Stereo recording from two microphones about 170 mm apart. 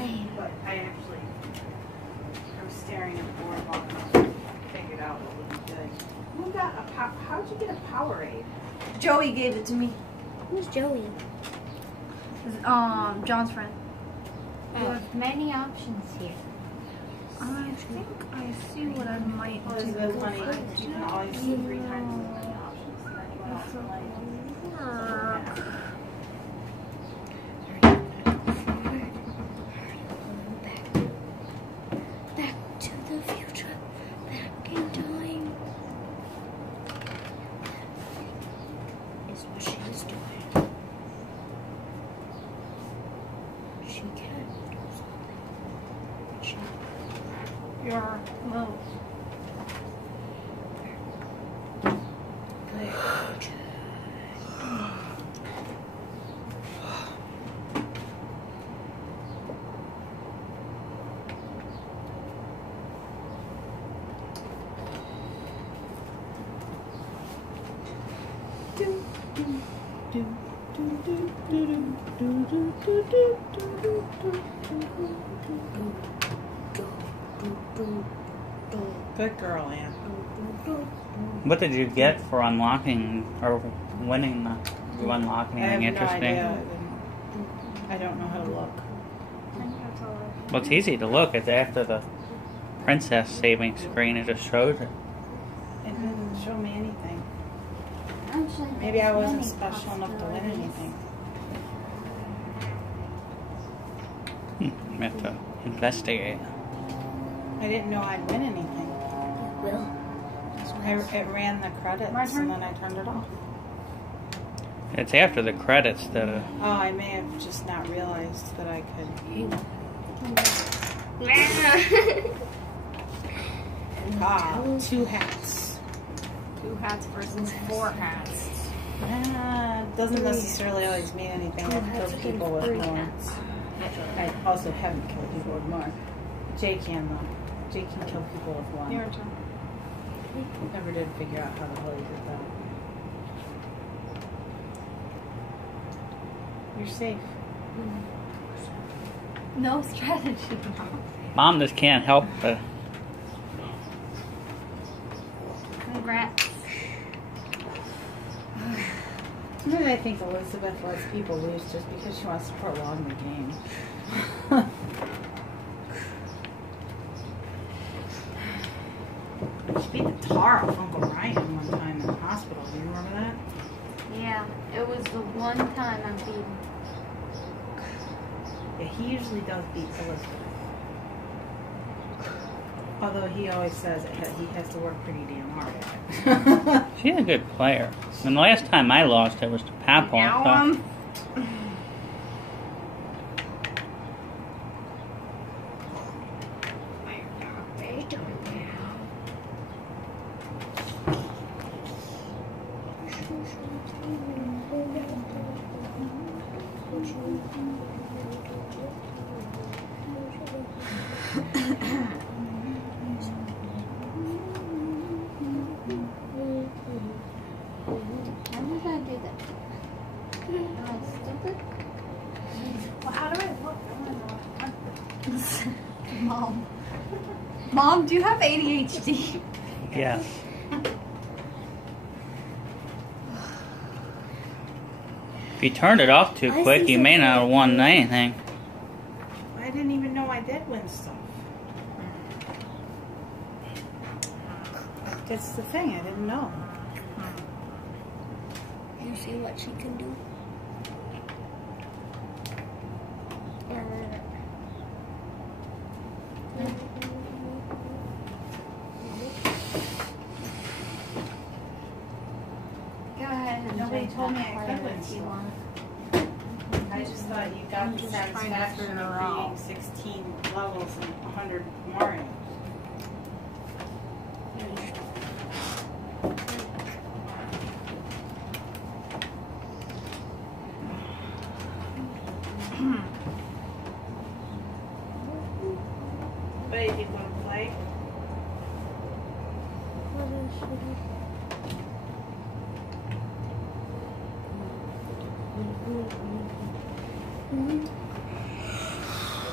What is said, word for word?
But I actually, I was staring at the board while I figured out what would be good. Who got a pow how'd you get a Powerade? Joey gave it to me. Who's Joey? Um, John's friend. Oh. There's many options here. I think I see what I might do. It's really funny. You can always see three times as many options. And then you want to like. Back to the future. Back in time. Is what she is doing. She can do something. She Your move. Good girl, Ann. What did you get for unlocking or winning the you unlocking anything interesting? I have no idea. I don't know how to look. Well, it's easy to look. It's after the princess saving screen. It just shows it. It didn't show me anything. Maybe I wasn't special enough to win anything. Hmm. I have to investigate. I didn't know I'd win anything. Will. I, it ran the credits and then I turned it off. It's after the credits that. Uh, oh, I may have just not realized that I could. Ah, two hats. Two hats versus four hats. Ah, doesn't necessarily always mean anything. I've killed people with more. I also haven't killed people with more. Jay can though. Jay can kill people with one. Your turn. Never did figure out how the hell you did that. You're safe. No strategy. Mom just can't help but. Congrats. Sometimes I think Elizabeth lets people lose just because she wants to prolong the game. She beat the tar off Uncle Ryan one time in the hospital. Do you remember that? Yeah, it was the one time I'm beaten. Yeah, he usually does beat Elizabeth. Although he always says that he has to work pretty damn hard at it. She's a good player. And the last time I lost, it was to Papa. Now, um, Mom. Mom, do you have A D H D? Yes. If you turned it off too quick, you may not have won anything. I didn't even know I did win stuff. That's the thing, I didn't know. You see what she can do? Nobody told me I could win stuff. I just thought you got the satisfaction of creating sixteen levels and a hundred Mario. But you want to play? Mm-hmm.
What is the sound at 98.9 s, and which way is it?
A woman's voice, 45° left (ahead or behind).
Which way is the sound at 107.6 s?
45° left (ahead or behind).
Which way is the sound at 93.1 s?
5° left (ahead or behind).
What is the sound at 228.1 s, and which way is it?
A woman's voice, 15° left (ahead or behind).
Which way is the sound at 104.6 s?
5° left (ahead or behind).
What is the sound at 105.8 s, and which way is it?
Speech, 5° left (ahead or behind).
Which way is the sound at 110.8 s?
45° left (ahead or behind).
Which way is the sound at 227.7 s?
15° left (ahead or behind).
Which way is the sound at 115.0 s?
5° left (ahead or behind).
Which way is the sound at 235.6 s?
5° left (ahead or behind).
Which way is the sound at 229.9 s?
Centre (ahead or behind).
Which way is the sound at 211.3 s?
20° left (ahead or behind).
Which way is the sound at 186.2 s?
55° left (ahead or behind).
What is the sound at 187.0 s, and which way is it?
Speech, 10° right (ahead or behind).